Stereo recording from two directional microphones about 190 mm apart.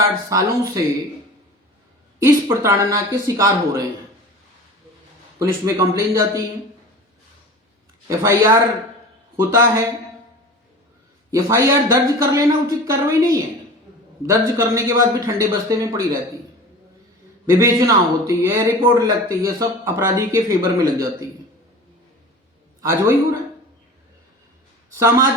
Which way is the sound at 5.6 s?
20° right (ahead or behind).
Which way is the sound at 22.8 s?
15° right (ahead or behind).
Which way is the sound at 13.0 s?
20° right (ahead or behind).